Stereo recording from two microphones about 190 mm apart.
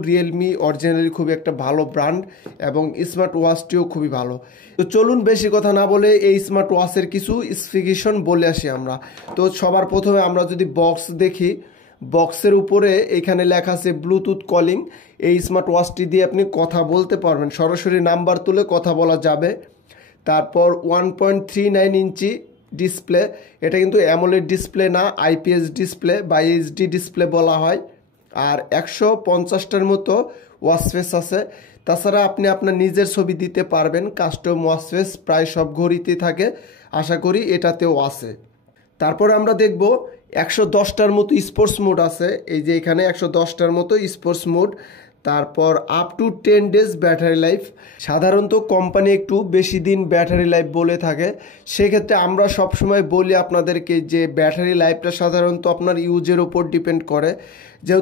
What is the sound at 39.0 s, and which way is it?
Speech, 55° left (ahead or behind).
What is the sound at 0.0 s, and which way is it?
A man's voice, 50° left (ahead or behind).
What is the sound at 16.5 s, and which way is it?
A man's voice, 55° left (ahead or behind).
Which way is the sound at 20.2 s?
45° left (ahead or behind).